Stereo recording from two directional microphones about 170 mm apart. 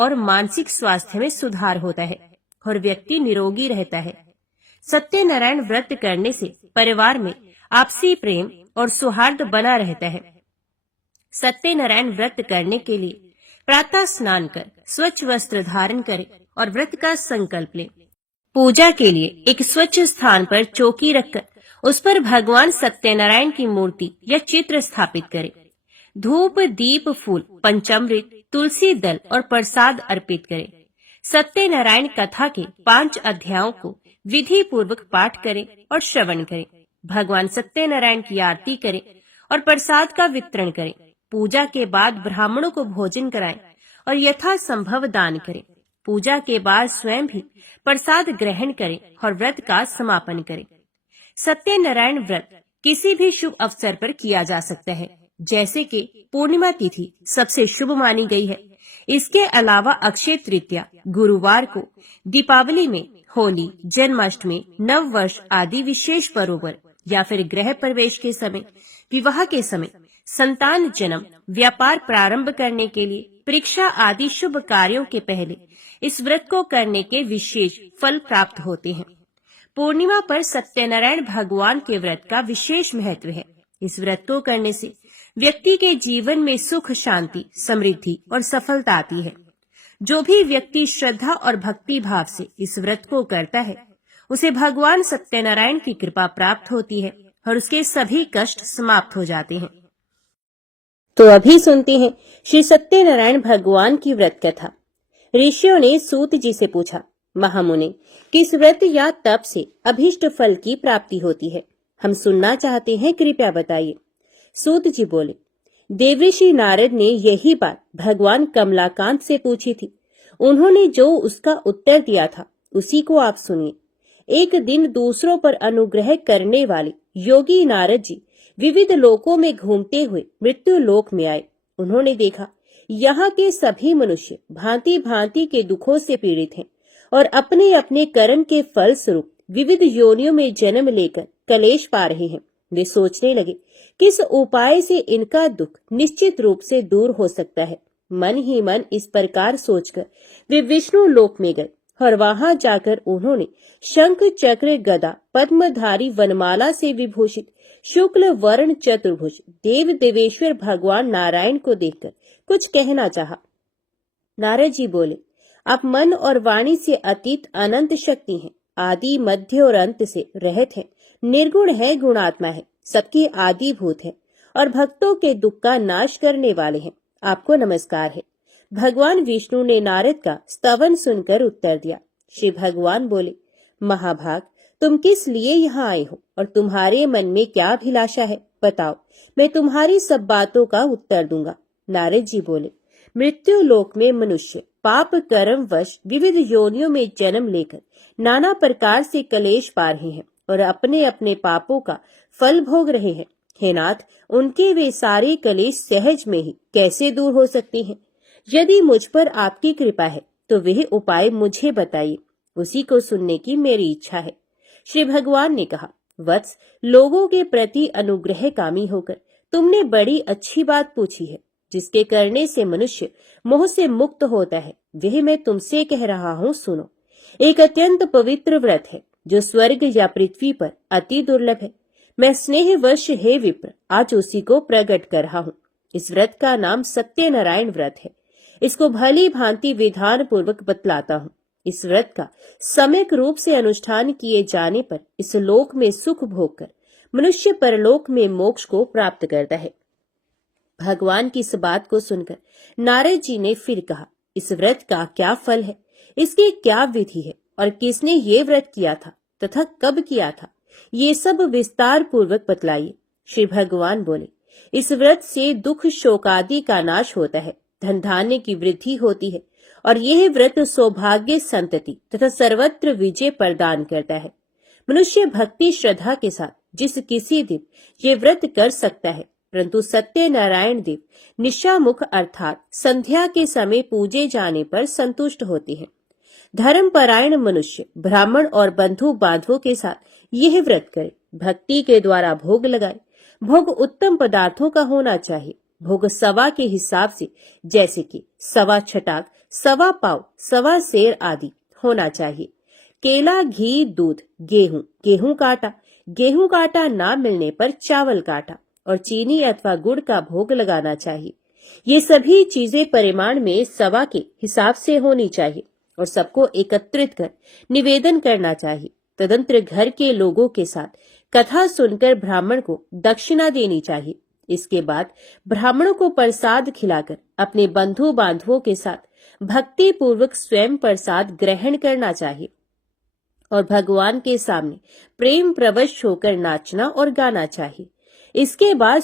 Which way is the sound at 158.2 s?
10° left (ahead or behind).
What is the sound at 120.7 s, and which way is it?
A woman's voice, 10° left (ahead or behind).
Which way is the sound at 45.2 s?
Centre (ahead or behind).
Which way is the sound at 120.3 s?
10° left (ahead or behind).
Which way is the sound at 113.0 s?
15° left (ahead or behind).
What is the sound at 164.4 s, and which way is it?
A woman's voice, 15° left (ahead or behind).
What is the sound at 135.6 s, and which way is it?
Speech, 10° left (ahead or behind).